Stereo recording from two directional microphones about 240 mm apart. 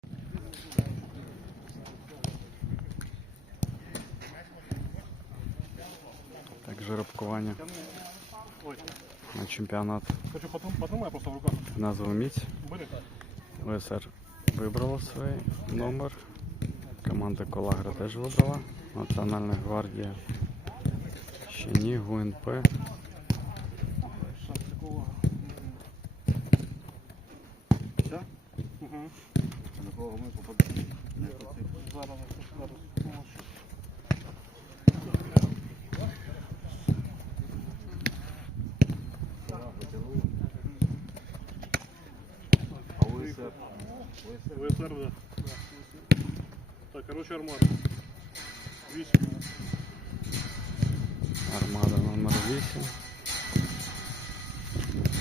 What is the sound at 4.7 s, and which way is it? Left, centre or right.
Run, centre.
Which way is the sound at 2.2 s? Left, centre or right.
Left.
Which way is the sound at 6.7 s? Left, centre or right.
Centre.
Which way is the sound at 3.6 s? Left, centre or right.
Left.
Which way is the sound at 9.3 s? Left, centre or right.
Centre.